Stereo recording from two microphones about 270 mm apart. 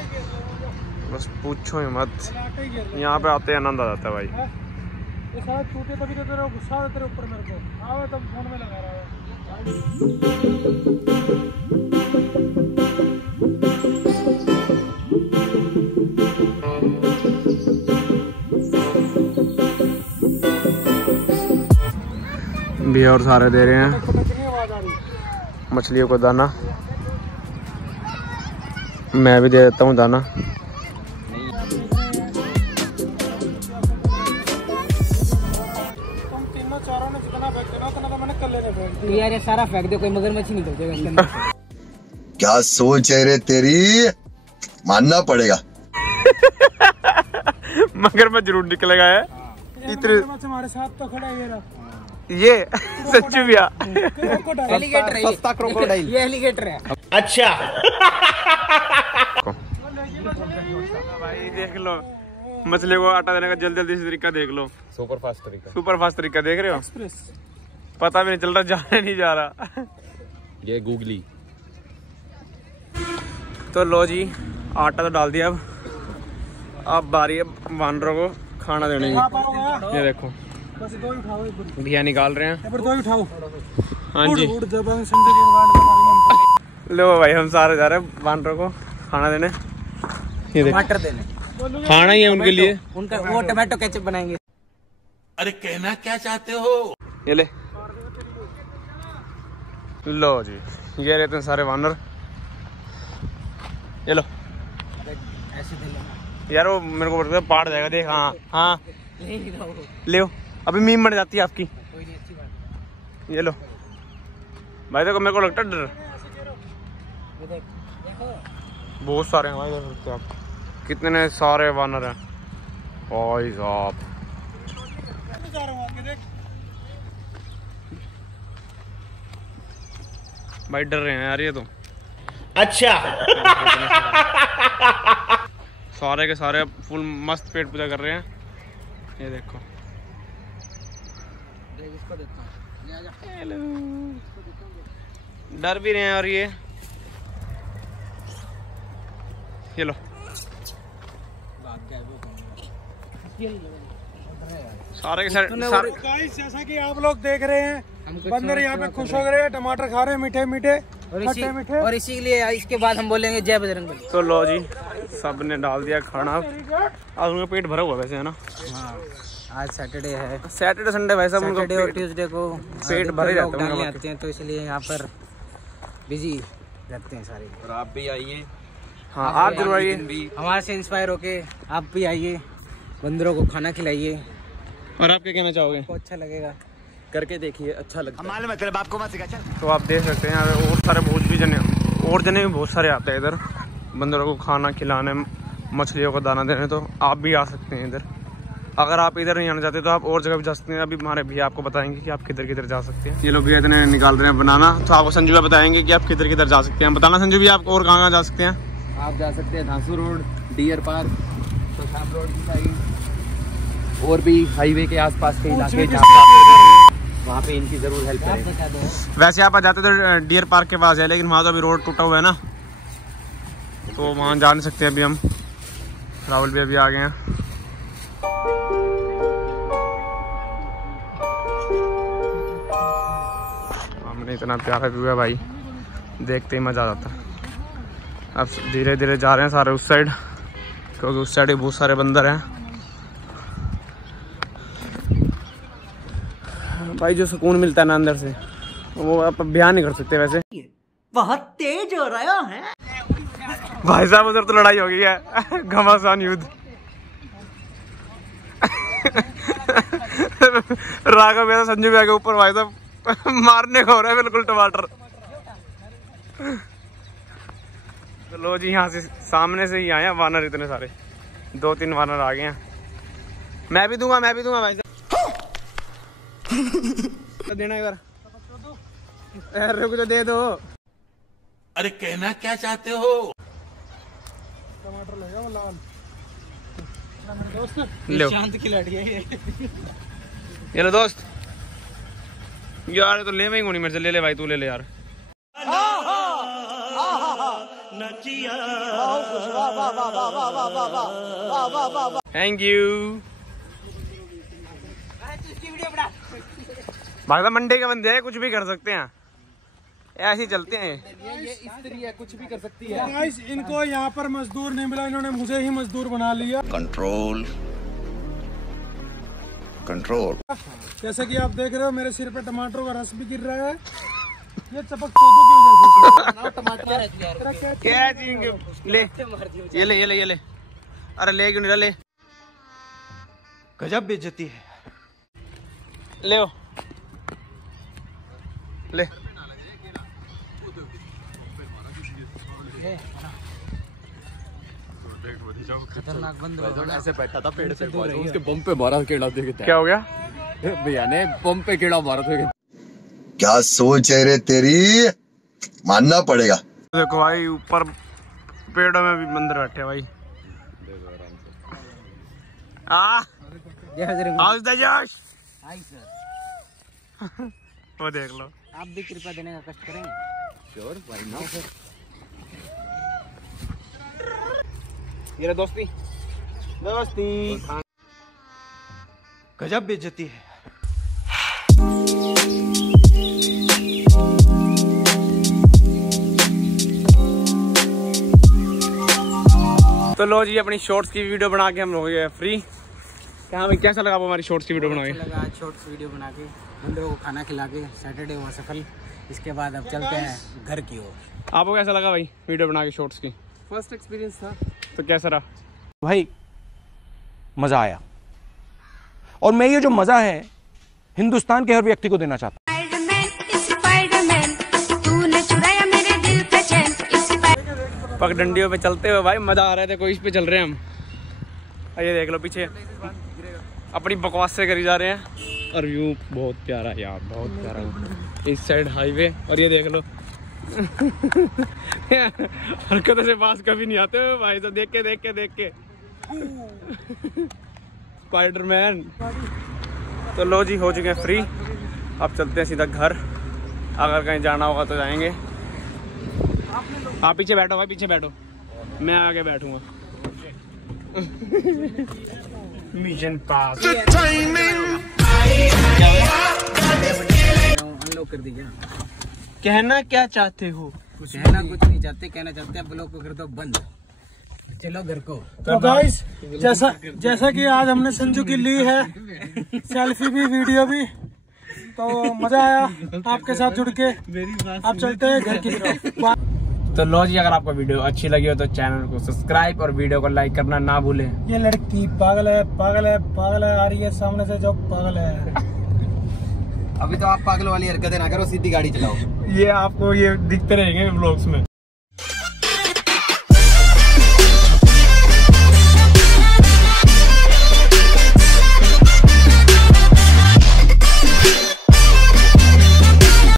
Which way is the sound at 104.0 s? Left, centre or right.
Centre.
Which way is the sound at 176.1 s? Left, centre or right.
Left.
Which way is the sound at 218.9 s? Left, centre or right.
Centre.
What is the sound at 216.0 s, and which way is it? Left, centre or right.
Beep, centre.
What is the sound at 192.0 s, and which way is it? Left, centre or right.
Speech, centre.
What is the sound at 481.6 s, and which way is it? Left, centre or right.
Speech, centre.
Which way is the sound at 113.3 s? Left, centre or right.
Centre.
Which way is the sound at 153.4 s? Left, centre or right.
Left.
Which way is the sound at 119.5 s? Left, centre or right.
Centre.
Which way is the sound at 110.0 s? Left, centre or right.
Centre.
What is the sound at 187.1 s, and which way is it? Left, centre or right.
A man's voice, centre.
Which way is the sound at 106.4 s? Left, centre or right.
Centre.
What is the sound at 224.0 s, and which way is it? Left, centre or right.
Speech, centre.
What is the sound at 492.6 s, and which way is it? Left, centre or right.
Music, centre.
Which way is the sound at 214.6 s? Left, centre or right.
Centre.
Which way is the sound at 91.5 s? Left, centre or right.
Left.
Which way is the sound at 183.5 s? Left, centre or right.
Centre.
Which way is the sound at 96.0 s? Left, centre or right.
Centre.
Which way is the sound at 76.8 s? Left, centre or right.
Centre.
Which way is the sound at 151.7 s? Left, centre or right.
Centre.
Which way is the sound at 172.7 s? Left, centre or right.
Centre.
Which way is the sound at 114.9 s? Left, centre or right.
Centre.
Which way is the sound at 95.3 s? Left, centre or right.
Centre.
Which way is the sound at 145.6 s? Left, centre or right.
Centre.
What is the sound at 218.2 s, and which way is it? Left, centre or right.
Speech, left.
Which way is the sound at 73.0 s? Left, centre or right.
Centre.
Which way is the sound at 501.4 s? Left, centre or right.
Centre.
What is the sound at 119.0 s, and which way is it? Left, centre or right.
Speech, centre.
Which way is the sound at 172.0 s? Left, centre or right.
Centre.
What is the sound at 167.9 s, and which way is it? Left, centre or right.
A man's voice, centre.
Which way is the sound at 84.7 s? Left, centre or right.
Centre.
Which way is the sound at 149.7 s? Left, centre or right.
Centre.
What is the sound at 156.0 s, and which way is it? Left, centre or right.
Speech, left.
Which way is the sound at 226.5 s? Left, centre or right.
Centre.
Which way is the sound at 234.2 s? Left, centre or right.
Centre.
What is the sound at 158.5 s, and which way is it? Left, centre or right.
Speech, centre.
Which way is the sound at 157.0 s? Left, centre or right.
Centre.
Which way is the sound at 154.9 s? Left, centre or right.
Centre.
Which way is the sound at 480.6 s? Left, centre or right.
Centre.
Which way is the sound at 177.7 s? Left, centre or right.
Centre.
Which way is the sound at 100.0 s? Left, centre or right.
Centre.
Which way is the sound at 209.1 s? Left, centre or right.
Left.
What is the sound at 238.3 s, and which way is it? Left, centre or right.
Speech, centre.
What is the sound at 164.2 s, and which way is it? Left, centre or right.
Speech, centre.